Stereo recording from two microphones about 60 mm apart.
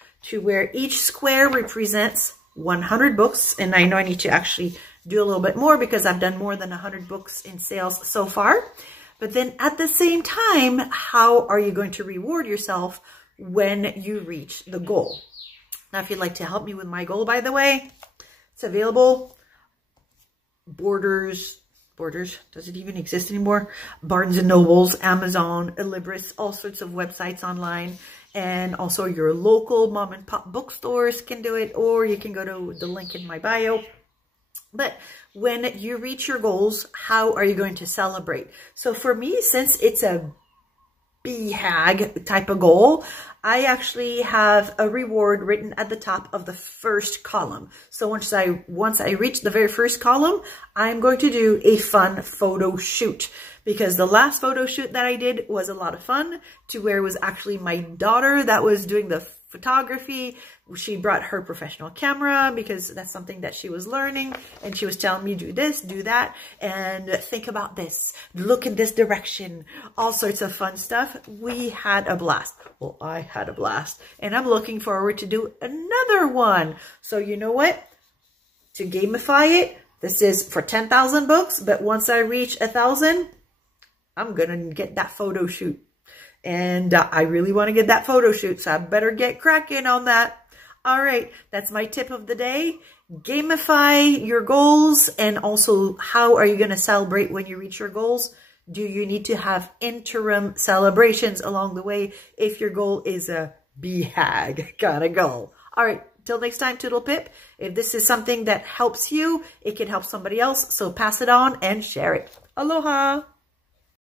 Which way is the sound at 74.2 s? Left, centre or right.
Right.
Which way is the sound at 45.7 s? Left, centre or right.
Right.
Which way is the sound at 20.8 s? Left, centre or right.
Right.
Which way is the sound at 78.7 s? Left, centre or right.
Right.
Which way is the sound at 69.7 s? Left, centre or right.
Right.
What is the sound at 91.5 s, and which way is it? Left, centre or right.
A woman's voice, right.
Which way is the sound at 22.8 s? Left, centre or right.
Right.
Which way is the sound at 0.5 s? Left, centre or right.
Right.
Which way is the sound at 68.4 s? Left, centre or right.
Right.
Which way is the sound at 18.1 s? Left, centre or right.
Right.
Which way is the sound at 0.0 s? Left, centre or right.
Right.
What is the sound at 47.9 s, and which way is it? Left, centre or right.
Speech, right.